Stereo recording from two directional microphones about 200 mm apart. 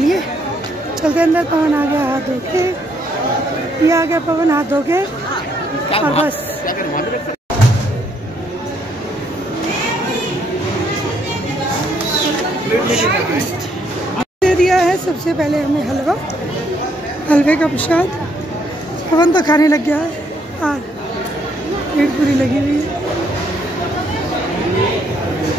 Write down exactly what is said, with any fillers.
ये चलते अंदर। पवन आ गया हाथ धो के, ये आ गया पवन हाथ धो के और बस। दे दिया है सबसे पहले हमें हलवा, हलवे का प्रसाद। पवन तो खाने लग गया है और पेट पूरी लगी हुई है।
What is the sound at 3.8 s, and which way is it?
Speech, 15° right (ahead or behind).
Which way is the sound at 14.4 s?
5° left (ahead or behind).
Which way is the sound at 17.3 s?
5° left (ahead or behind).